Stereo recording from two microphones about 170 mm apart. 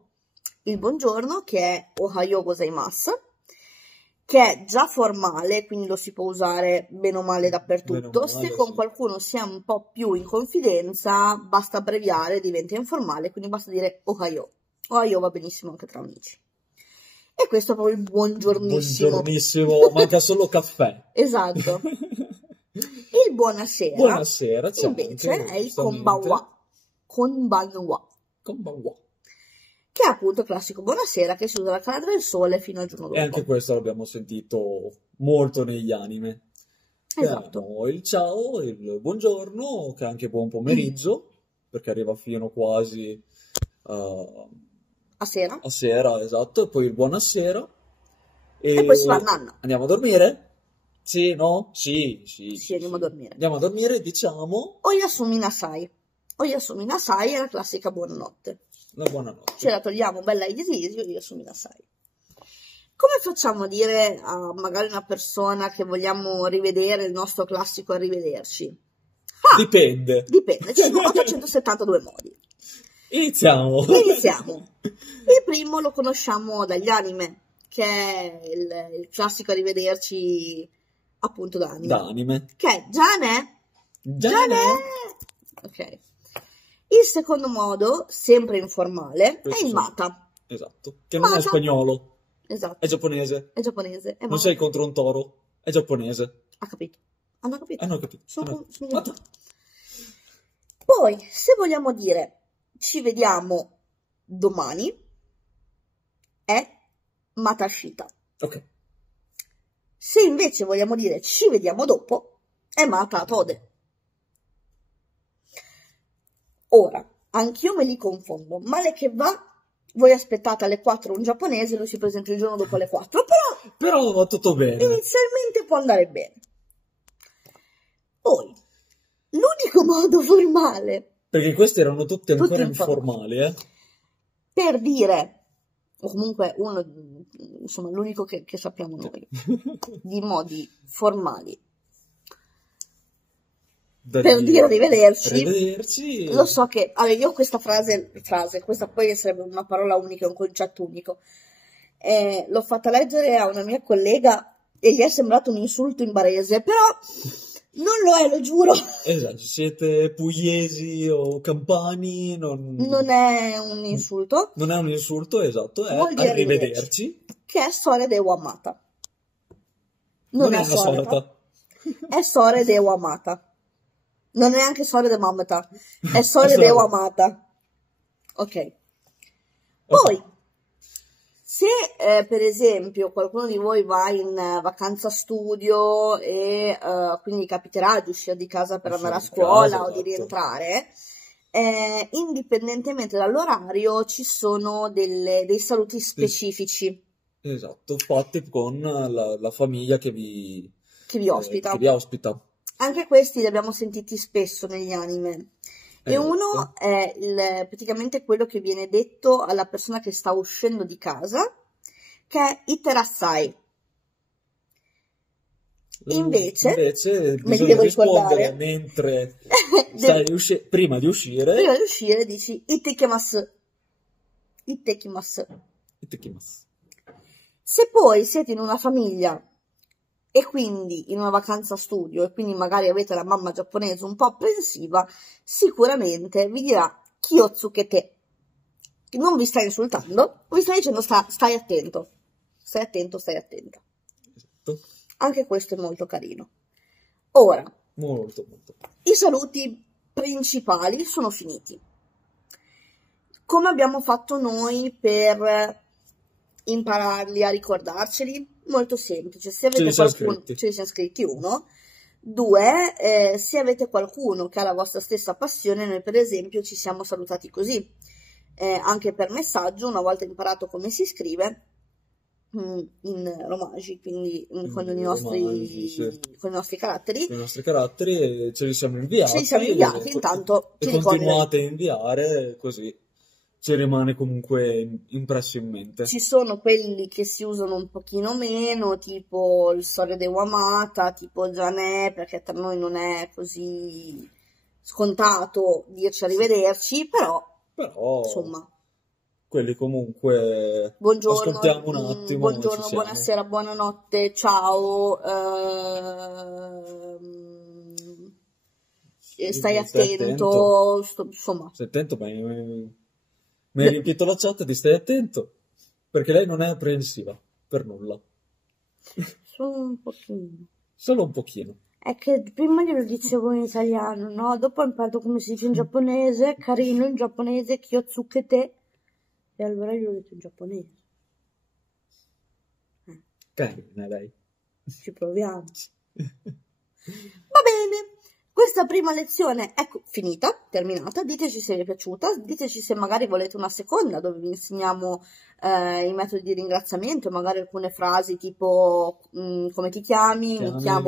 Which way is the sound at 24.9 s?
10° right (ahead or behind).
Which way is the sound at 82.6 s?
5° right (ahead or behind).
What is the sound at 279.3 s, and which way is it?
A woman's voice, 5° right (ahead or behind).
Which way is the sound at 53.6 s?
25° left (ahead or behind).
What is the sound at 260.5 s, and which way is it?
A woman's voice, 5° right (ahead or behind).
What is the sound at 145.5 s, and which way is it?
Mantra, 30° left (ahead or behind).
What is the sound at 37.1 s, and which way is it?
Speech, 5° right (ahead or behind).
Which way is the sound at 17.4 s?
10° right (ahead or behind).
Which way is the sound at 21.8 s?
30° left (ahead or behind).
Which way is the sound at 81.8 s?
30° left (ahead or behind).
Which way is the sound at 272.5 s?
10° right (ahead or behind).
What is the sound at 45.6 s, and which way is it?
Speech, 20° left (ahead or behind).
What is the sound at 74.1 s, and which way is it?
Speech, 10° right (ahead or behind).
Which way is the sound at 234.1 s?
5° right (ahead or behind).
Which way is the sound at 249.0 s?
5° right (ahead or behind).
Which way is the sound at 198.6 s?
25° left (ahead or behind).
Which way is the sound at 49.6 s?
25° left (ahead or behind).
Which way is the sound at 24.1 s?
25° left (ahead or behind).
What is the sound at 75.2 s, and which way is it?
Speech, 5° right (ahead or behind).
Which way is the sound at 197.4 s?
25° left (ahead or behind).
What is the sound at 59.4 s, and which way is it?
A woman's voice, 10° right (ahead or behind).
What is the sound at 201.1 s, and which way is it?
Speech, 10° right (ahead or behind).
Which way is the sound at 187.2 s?
10° right (ahead or behind).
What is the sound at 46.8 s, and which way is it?
Speech, 25° left (ahead or behind).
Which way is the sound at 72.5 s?
30° left (ahead or behind).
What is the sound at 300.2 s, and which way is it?
Speech, 30° left (ahead or behind).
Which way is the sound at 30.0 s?
5° right (ahead or behind).